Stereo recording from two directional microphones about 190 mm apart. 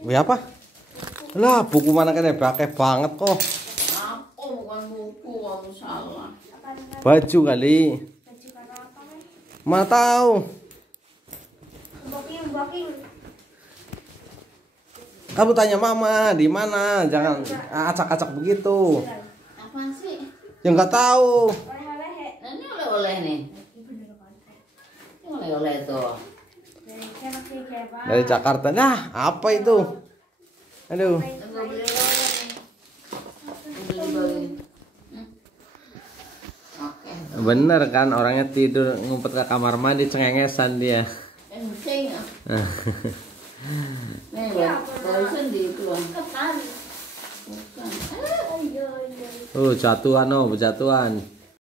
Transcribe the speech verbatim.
Wih apa? Lah buku mana kan pakai banget kok. Aku bukan buku, kamu salah. Baju kali. Baju kata apa kan? Mana tahu. Unboxing, unboxing. Kamu tanya mama di mana, jangan acak-acak begitu. Apaan sih? Ya nggak tahu. Oleh-oleh. Ini oleh-oleh nih. Ini oleh-oleh tuh. Dari Jakarta. Nah, apa itu? Aduh. Bener kan, orangnya tidur ngumpet ke kamar mandi, cengengesan dia. Nih, barusan di keluar. Oh, jatuhan oh, jatuhan.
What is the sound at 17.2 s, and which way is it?
Speech, 15° right (ahead or behind).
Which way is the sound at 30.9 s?
5° left (ahead or behind).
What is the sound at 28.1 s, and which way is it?
Speech, 5° left (ahead or behind).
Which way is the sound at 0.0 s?
Centre (ahead or behind).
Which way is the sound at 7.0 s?
10° left (ahead or behind).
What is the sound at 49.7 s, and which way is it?
Speech, 15° left (ahead or behind).